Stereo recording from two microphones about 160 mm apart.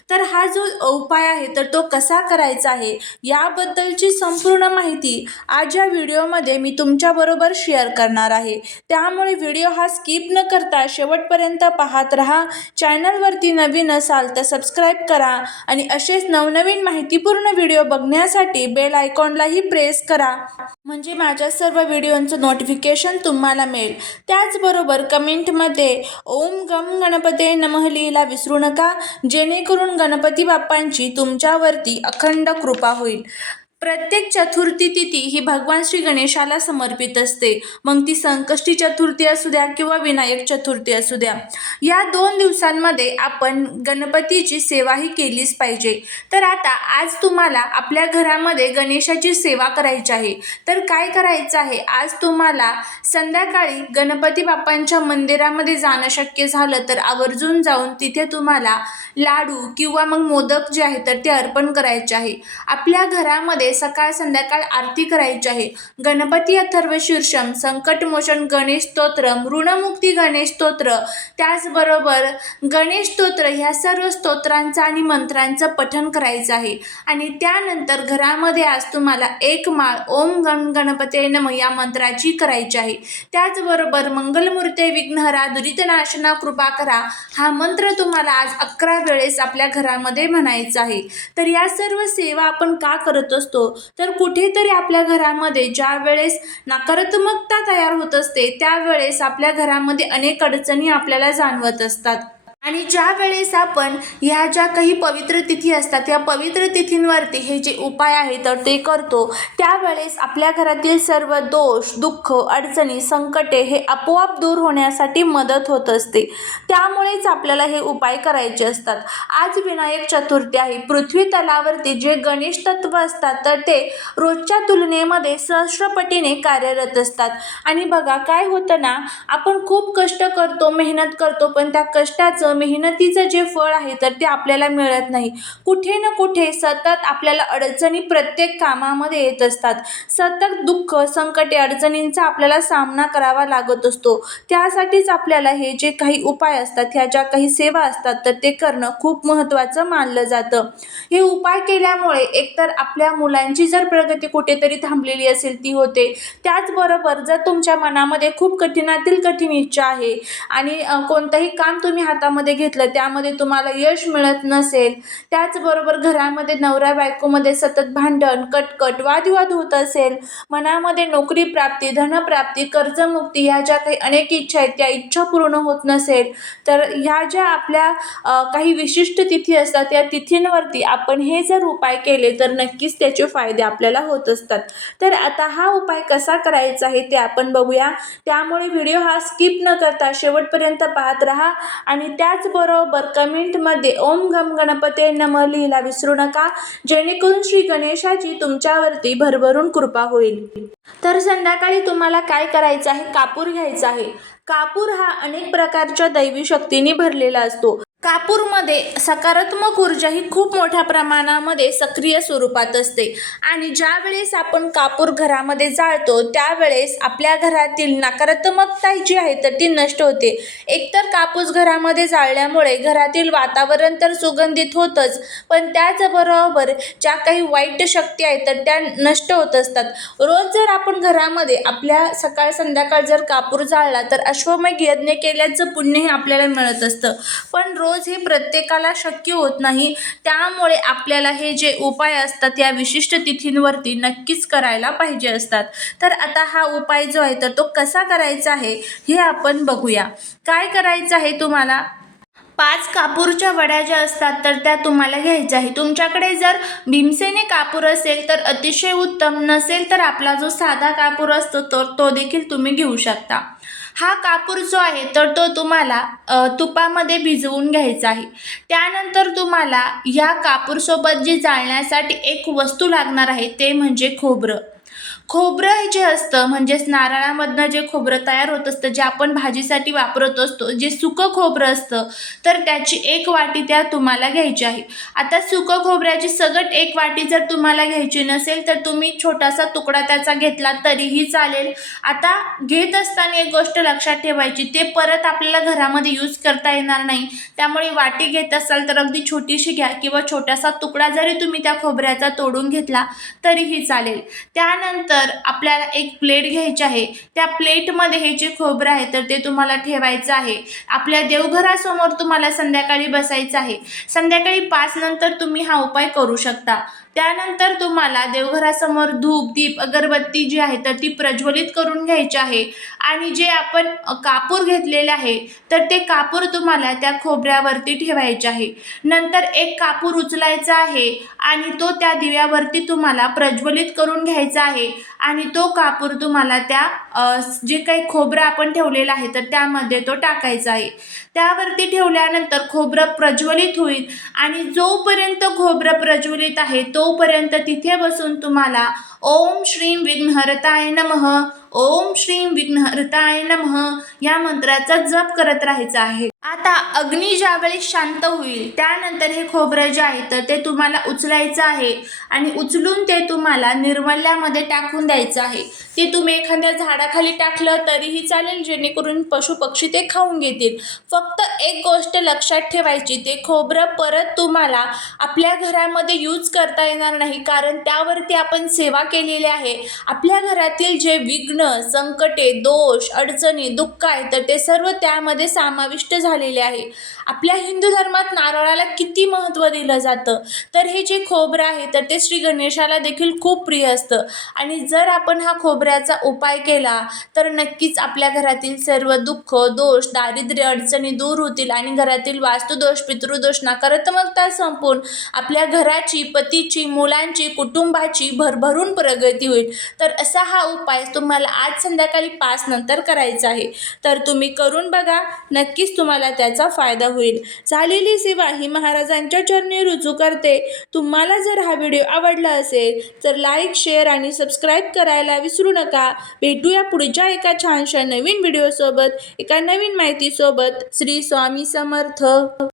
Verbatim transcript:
तर हा जो उपाय आहे तर तो कसा करायचा आहे याबद्दलची संपूर्ण माहिती आज या व्हिडिओमध्ये मी तुमच्याबरोबर शेअर करणार आहे। त्यामुळे व्हिडिओ हा स्किप न करता शेवटपर्यंत पाहत राहा। चॅनलवरती नवीन असाल तर सबस्क्राईब करा आणि असेच नवनवीन माहितीपूर्ण व्हिडिओ बघण्यासाठी बेल आयकॉनलाही प्रेस करा, म्हणजे माझ्या सर्व व्हिडिओंचं नोटिफिकेशन तुम्हाला मिळेल। त्याचबरोबर कमेंटमध्ये ओम गम गणपते नमः लिहायला विसरू नका, जेणेकरून गणपती बाप्पांची तुमच्यावरती अखंड कृपा होईल। प्रत्येक चतुर्थी तिथी ही भगवान श्री गणेशाला समर्पित असते, मग ती संकष्टी चतुर्थी असू द्या किंवा विनायक चतुर्थी असू द्या। या दोन दिवसांमध्ये आपण गणपतीची सेवाही केलीच पाहिजे। तर आता आज तुम्हाला आपल्या घरामध्ये गणेशाची सेवा करायची आहे। तर काय करायचं आहे, आज तुम्हाला संध्याकाळी गणपती बाप्पांच्या मंदिरामध्ये जाणं शक्य झालं तर आवर्जून जाऊन तिथे तुम्हाला लाडू किंवा मग मोदक जे आहे तर ते अर्पण करायचे आहे। आपल्या घरामध्ये सकाळ संध्याकाळ आरती करायची आहे। गणपती अथर्व शीर्षम, संकटमोचन गणेश स्तोत्र, ऋणमुक्ती गणेश स्तोत्र, त्याचबरोबर गणेश स्तोत्र ह्या सर्व स्तोत्रांचं आणि मंत्रांचं पठण करायचं आहे। आणि त्यानंतर घरामध्ये आज तुम्हाला एक माळ ओम गण गणपते नमः या मंत्राची करायची आहे। त्याचबरोबर मंगलमूर्ते विघ्नहरा दुरितनाशना कृपा करा हा मंत्र तुम्हाला आज अकरा वेळेस आपल्या घरामध्ये म्हणायचा आहे। तर या सर्व सेवा आपण का करत असतो, तर कुठेतरी आपल्या घरामध्ये ज्या वेळेस नकारात्मकता तयार होत असते त्यावेळेस आपल्या घरामध्ये अनेक अडचणी आपल्याला जाणवत असतात। आणि ज्या वेळेस आपण ह्या ज्या काही पवित्र तिथी असतात या पवित्र तिथींवरती हे जे उपाय आहे तर ते करतो, त्यावेळेस आपल्या घरातील सर्व दोष, दुःख, अडचणी, संकटे हे आपोआप दूर होण्यासाठी मदत होत असते। त्यामुळेच आपल्याला हे उपाय करायचे असतात। आज विनायक चतुर्थी आहे। पृथ्वी तलावरती जे गणेश तत्व असतात तर ते रोजच्या तुलनेमध्ये सहस्रपटीने कार्यरत असतात। आणि बघा काय होतं ना, आपण खूप कष्ट करतो, मेहनत करतो, पण त्या कष्टाचं मेहनतीचं जे फळ आहे तर ते आपल्याला मिळत नाही। कुठे ना कुठे सतत आपल्याला अडचणी प्रत्येक कामामध्ये येत असतात। सतत दुःख, संकटे, अडचणींचा आपल्याला सामना करावा लागत असतो। त्यासाठीच आपल्याला हे जे काही उपाय असतात, ह्या ज्या काही सेवा असतात तर ते करणं खूप महत्त्वाचं मानलं जातं। हे उपाय केल्यामुळे एकतर आपल्या मुलांची जर प्रगती कुठेतरी थांबलेली असेल ती होते। त्याचबरोबर जर तुमच्या मनामध्ये खूप कठीणातील कठीण इच्छा आहे आणि कोणतंही काम तुम्ही हातामध्ये घेतलं त्यामध्ये तुम्हाला यश मिळत नसेल, त्याचबरोबर घरामध्ये नवरा बायकोमध्ये सतत भांडण, कटकट, वादविवाद होत असेल, मनामध्ये नोकरी प्राप्ती, धनप्राप्ती, कर्जमुक्ती ह्या ज्या काही अनेक इच्छा आहेत त्या इच्छा पूर्ण होत नसेल, तर ह्या ज्या आपल्या काही विशिष्ट तिथी असतात त्या तिथींवरती आपण हे जर उपाय केले तर नक्कीच त्याचे फायदे आपल्याला होत असतात। तर आता हा उपाय कसा करायचा आहे ते आपण बघूया। त्यामुळे व्हिडिओ हा स्किप न करता शेवटपर्यंत पाहत राहा आणि त्याचबरोबर कमेंटमध्ये ओम गम गणपते नमः लिहायला विसरू नका, जेणेकरून श्री गणेशाची तुमच्यावरती भरभरून कृपा होईल। तर संध्याकाळी तुम्हाला काय करायचं आहे, कापूर घ्यायचा आहे। कापूर हा अनेक प्रकारच्या दैवी शक्तीने भरलेला असतो। कापूरमध्ये सकारात्मक ऊर्जा ही खूप मोठ्या प्रमाणामध्ये सक्रिय स्वरूपात असते आणि ज्या वेळेस आपण कापूर घरामध्ये जाळतो त्यावेळेस आपल्या घरातील नकारात्मकता जी आहे तर ती नष्ट होते। एकतर कापूस घरामध्ये जाळल्यामुळे घरातील वातावरण तर सुगंधित होतंच, पण त्याचबरोबर ज्या काही वाईट शक्ती आहेत तर त्या नष्ट होत असतात. रोज जर आपण घरामध्ये आपल्या सकाळ संध्याकाळ जर कापूर जाळला तर अश्वमेध यज्ञ केल्याचं पुण्य हे आपल्याला मिळत असतं. पण रोज हे प्रत्येकाला शक्य होत नाही, त्यामुळे आपल्याला हे जे उपाय असतात या विशिष्ट तिथींवरती नक्कीच करायला पाहिजे असतात. तर आता हा उपाय जो आहे तर तो कसा करायचा आहे हे आपण बघूया. काय करायचं आहे तुम्हाला, पाच कापूरच्या वड्या ज्या असतात तर त्या तुम्हाला घ्यायच्या आहे. तुमच्याकडे जर भीमसेनी कापूर असेल तर अतिशय उत्तम, नसेल तर आपला जो साधा कापूर असतो तर तो देखील तुम्ही घेऊ शकता. हा कापूर जो आहे तर तो तुम्हाला तुपामध्ये भिजवून घ्यायचा आहे. त्यानंतर तुम्हाला या कापूरसोबत जी जाळण्यासाठी एक वस्तू लागणार आहे ते म्हणजे खोबरं. खोबरं जे असतं म्हणजेच नारळामधनं जे खोबरं तयार होत असतं, जे आपण भाजीसाठी वापरत असतो, जे सुकं खोबरं असतं तर त्याची एक वाटी त्या तुम्हाला घ्यायची आहे. आता सुकं खोबऱ्याची सगट एक वाटी जर तुम्हाला घ्यायची नसेल तर तुम्ही छोटासा तुकडा त्याचा घेतला तरीही चालेल. आता घेत असताना एक गोष्ट लक्षात ठेवायची, ते परत आपल्याला घरामध्ये यूज करता येणार नाही, त्यामुळे वाटी घेत असाल तर अगदी छोटीशी घ्या किंवा छोटासा तुकडा जरी तुम्ही त्या खोबऱ्याचा तोडून घेतला तरीही चालेल. त्यानंतर तर आपल्याला एक प्लेट घ्यायची आहे. त्या प्लेटमध्ये हे जे खोबरं आहे तर ते तुम्हाला ठेवायचं आहे. आपल्या देवघरासमोर तुम्हाला संध्याकाळी बसायचं आहे. संध्याकाळी पाच नंतर तुम्ही हा उपाय करू शकता. त्यानंतर तुम्हाला देवघरासमोर धूप दीप अगरबत्ती जी आहे तर ती प्रज्वलित करून घ्यायची आहे. आणि जे आपण कापूर घेतलेले आहे तर ते कापूर तुम्हाला त्या खोबऱ्यावरती ठेवायचे आहे. नंतर एक कापूर उचलायचा आहे आणि तो त्या दिव्यावरती तुम्हाला प्रज्वलित करून घ्यायचा आहे. आणि तो कापूर तुम्हाला त्या जे काही खोबरं आपण ठेवलेलं आहे तर त्यामध्ये तो टाकायचा आहे. त्यावरती ठेवल्यानंतर खोबरं प्रज्वलित होईल आणि जोपर्यंत खोबरं प्रज्वलित आहे तोपर्यंत तिथे बसून तुम्हाला ओम श्रीं विघ्नहर्ताय नमः, ओम श्रीं विघ्नहर्ताय नमः या मंत्राचा जप करत राहायचा आहे. आता अग्नी ज्यावेळी शांत होईल त्यानंतर हे खोबरं जे आहे तर ते तुम्हाला उचलायचं आहे आणि उचलून ते तुम्हाला निर्मल्यामध्ये टाकून द्यायचं आहे. ते तुम्ही एखाद्या झाडाखाली टाकलं तरीही चालेल, जेणेकरून पशु पक्षी ते खाऊन घेतील. फक्त एक गोष्ट लक्षात ठेवायची, ते खोबरं परत तुम्हाला आपल्या घरामध्ये यूज करता येणार नाही, कारण त्यावरती आपण सेवा केलेली आहे. आपल्या घरातील जे विघ्न संकटे दोष अडचणी दुःख आहे तर ते सर्व त्यामध्ये समाविष्ट झालेले आहे. आपल्या हिंदू धर्मात नारळाला किती महत्त्व दिलं जातं, तर हे जे खोबरं आहे तर ते श्री गणेशाला देखील खूप प्रिय असतं. आणि जर आपण हा खोबऱ्याचा उपाय केला तर नक्कीच आपल्या घरातील सर्व दुःख दोष दारिद्र्य अडचणी दूर होतील आणि घरातील वास्तुदोष पितृदोष नकारात्मकता संपून आपल्या घराची पतीची मुलांची कुटुंबाची भरभरून प्रगती होईल. तर असा हा उपाय तुम्हाला आज संध्याकाळी पाच नंतर करायचा आहे. तर तुम्ही करून बघा, नक्कीच तुम्हाला त्याचा फायदा होईल. झालेली सेवा ही महाराजांच्या चरणी रुजू करते. तुम्हाला जर हा व्हिडिओ आवडला असेल तर लाईक शेअर आणि सबस्क्राईब करायला विसरू नका. भेटूया पुढच्या एका छानशा नवीन व्हिडिओसोबत, एका नवीन माहितीसोबत. श्री स्वामी समर्थ.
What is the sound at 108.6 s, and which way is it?
A woman's voice, centre (ahead or behind).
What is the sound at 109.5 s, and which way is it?
A woman's voice, 30° right (ahead or behind).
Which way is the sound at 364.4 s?
20° left (ahead or behind).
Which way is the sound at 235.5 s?
20° left (ahead or behind).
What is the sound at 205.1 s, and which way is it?
A woman's voice, 10° right (ahead or behind).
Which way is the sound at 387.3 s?
35° left (ahead or behind).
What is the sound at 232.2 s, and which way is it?
A woman's voice, 35° right (ahead or behind).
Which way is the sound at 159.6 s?
Centre (ahead or behind).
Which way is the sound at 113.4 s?
25° left (ahead or behind).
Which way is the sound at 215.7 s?
Centre (ahead or behind).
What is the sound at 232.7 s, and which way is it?
A woman's voice, 15° right (ahead or behind).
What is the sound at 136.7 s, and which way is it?
A woman's voice, 5° right (ahead or behind).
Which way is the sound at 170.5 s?
40° left (ahead or behind).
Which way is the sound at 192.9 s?
15° right (ahead or behind).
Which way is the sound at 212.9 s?
55° left (ahead or behind).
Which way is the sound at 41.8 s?
15° left (ahead or behind).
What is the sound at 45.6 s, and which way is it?
A woman's voice, 15° left (ahead or behind).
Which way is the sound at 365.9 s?
45° left (ahead or behind).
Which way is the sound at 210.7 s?
25° left (ahead or behind).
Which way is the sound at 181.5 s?
10° right (ahead or behind).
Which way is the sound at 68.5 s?
20° left (ahead or behind).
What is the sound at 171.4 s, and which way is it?
A woman's voice, 5° right (ahead or behind).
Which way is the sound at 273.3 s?
10° left (ahead or behind).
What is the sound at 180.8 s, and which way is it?
A woman's voice, 40° left (ahead or behind).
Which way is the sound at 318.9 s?
10° left (ahead or behind).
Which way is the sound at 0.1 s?
25° left (ahead or behind).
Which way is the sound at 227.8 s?
Centre (ahead or behind).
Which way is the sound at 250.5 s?
10° left (ahead or behind).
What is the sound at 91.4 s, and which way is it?
A woman's voice, 15° left (ahead or behind).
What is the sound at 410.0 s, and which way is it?
A woman's voice, 30° left (ahead or behind).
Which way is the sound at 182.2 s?
10° right (ahead or behind).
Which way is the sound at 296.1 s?
10° left (ahead or behind).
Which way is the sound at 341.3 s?
10° left (ahead or behind).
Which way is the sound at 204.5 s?
15° right (ahead or behind).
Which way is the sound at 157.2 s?
Centre (ahead or behind).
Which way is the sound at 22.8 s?
30° left (ahead or behind).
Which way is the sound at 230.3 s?
15° right (ahead or behind).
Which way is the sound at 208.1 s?
20° left (ahead or behind).